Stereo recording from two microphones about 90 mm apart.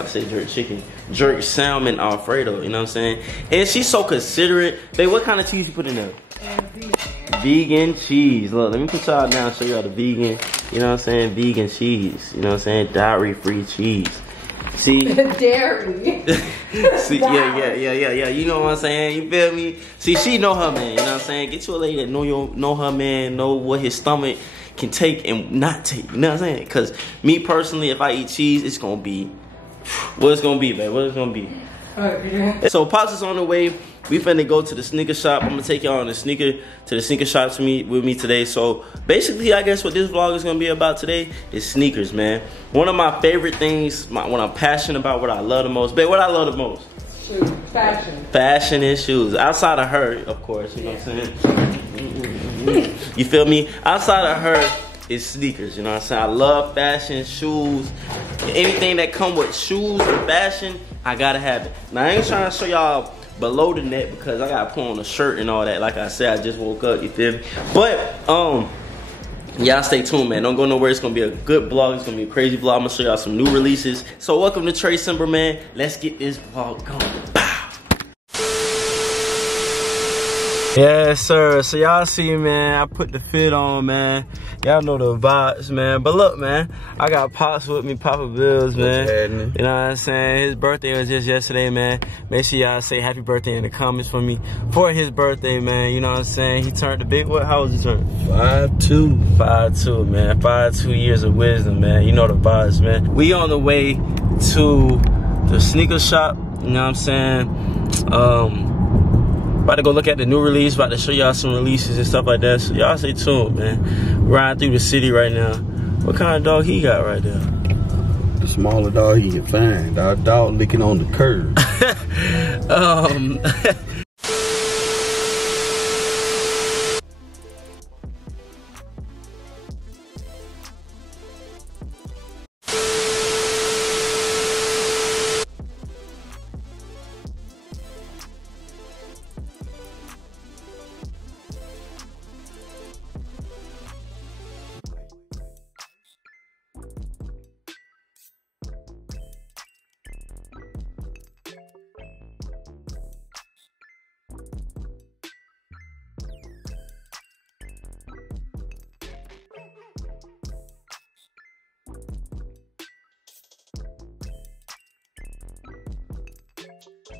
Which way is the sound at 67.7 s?
10° left (ahead or behind).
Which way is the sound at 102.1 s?
5° right (ahead or behind).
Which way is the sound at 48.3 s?
5° right (ahead or behind).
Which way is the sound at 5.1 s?
20° right (ahead or behind).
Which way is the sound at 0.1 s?
20° left (ahead or behind).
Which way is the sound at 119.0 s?
20° right (ahead or behind).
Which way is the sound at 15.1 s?
20° left (ahead or behind).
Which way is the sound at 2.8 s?
5° left (ahead or behind).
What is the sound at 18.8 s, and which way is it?
A man's voice, centre (ahead or behind).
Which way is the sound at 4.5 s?
20° left (ahead or behind).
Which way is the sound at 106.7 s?
Centre (ahead or behind).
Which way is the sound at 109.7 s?
5° left (ahead or behind).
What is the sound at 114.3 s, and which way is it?
Speech, 5° left (ahead or behind).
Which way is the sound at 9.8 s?
20° left (ahead or behind).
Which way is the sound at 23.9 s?
5° right (ahead or behind).